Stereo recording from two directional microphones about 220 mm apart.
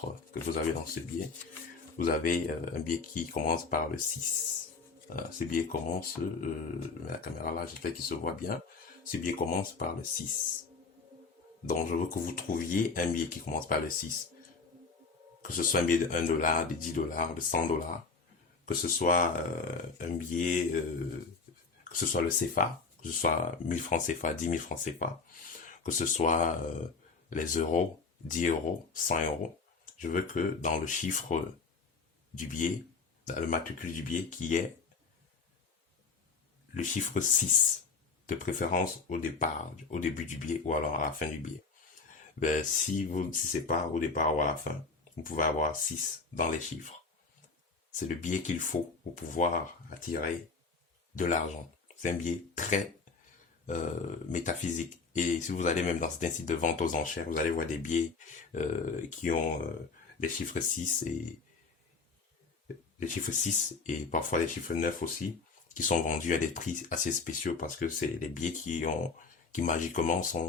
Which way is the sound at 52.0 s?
35° left (ahead or behind).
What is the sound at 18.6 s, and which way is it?
Speech, 35° left (ahead or behind).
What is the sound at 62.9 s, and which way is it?
Speech, 35° left (ahead or behind).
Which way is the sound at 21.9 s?
40° left (ahead or behind).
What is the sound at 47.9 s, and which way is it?
Speech, 35° left (ahead or behind).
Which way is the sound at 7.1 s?
40° left (ahead or behind).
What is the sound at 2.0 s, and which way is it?
Speech, 40° left (ahead or behind).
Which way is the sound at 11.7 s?
40° left (ahead or behind).